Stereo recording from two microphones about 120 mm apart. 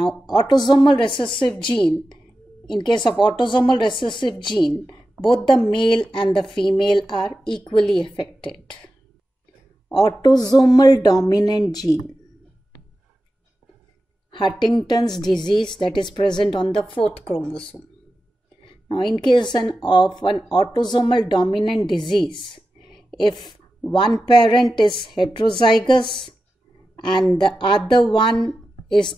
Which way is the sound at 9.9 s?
35° left (ahead or behind).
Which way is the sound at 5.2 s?
40° left (ahead or behind).